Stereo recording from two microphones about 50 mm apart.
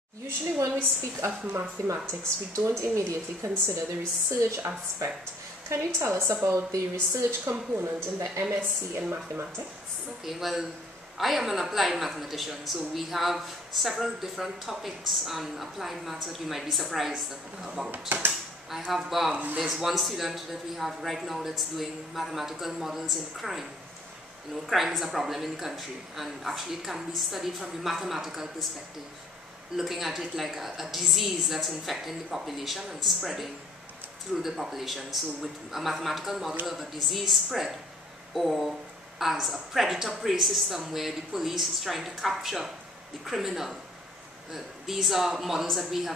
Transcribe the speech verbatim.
Usually when we speak of mathematics, we don't immediately consider the research aspect. Can you tell us about the research component in the M S c in mathematics? Okay, well, I am an applied mathematician, so we have several different topics on applied maths that you might be surprised about. I have, um, there's one student that we have right now that's doing mathematical models in crime. You know, crime is a problem in the country, and actually it can be studied from the mathematical perspective, looking at it like a, a disease that's infecting the population and spreading through the population. So with a mathematical model of a disease spread, or as a predator-prey system where the police is trying to capture the criminal. Uh, these are models that we have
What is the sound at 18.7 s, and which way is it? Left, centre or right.
A woman's voice, centre.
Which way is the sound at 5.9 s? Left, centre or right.
Right.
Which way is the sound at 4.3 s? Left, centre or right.
Right.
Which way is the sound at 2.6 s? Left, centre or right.
Right.